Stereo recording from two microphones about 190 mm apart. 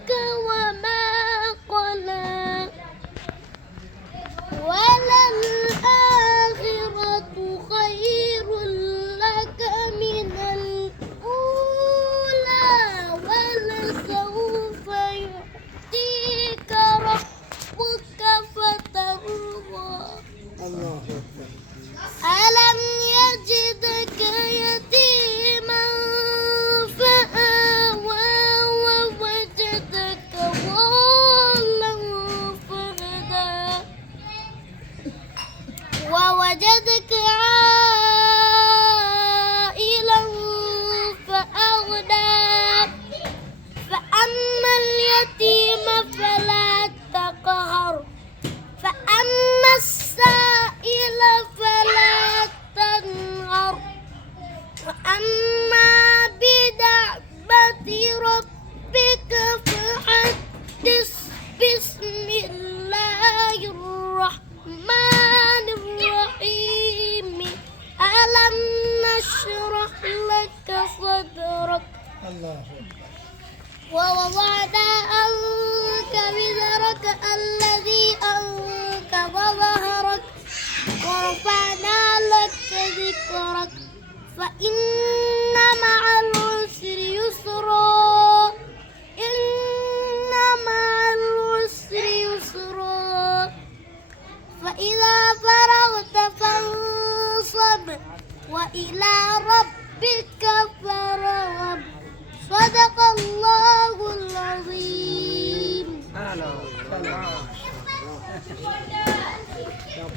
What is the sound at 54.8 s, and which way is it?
Child singing, 10° left (ahead or behind).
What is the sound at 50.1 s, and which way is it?
Child singing, 10° left (ahead or behind).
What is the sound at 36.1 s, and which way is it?
Child singing, 10° left (ahead or behind).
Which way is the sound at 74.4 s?
75° left (ahead or behind).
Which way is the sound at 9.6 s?
30° left (ahead or behind).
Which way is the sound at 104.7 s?
15° left (ahead or behind).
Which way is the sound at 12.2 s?
55° right (ahead or behind).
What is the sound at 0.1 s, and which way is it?
Child singing, 10° left (ahead or behind).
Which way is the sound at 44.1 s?
5° left (ahead or behind).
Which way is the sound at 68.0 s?
10° left (ahead or behind).